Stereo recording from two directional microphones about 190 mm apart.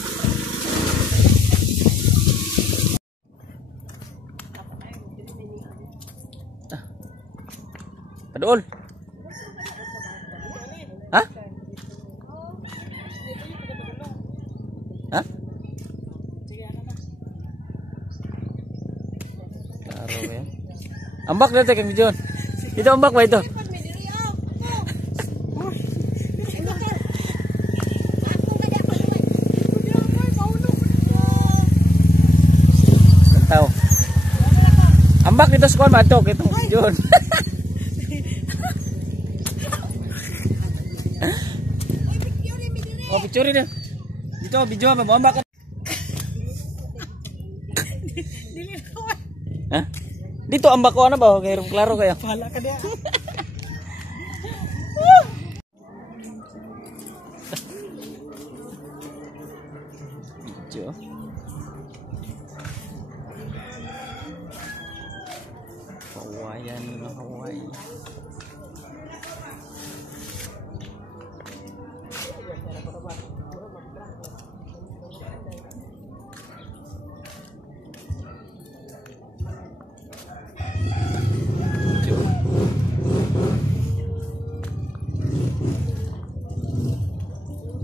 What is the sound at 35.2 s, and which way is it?
Speech, 15° right (ahead or behind).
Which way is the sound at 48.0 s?
10° left (ahead or behind).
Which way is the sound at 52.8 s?
35° right (ahead or behind).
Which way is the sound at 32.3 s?
40° left (ahead or behind).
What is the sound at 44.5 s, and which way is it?
Speech, 55° right (ahead or behind).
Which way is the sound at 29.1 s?
55° left (ahead or behind).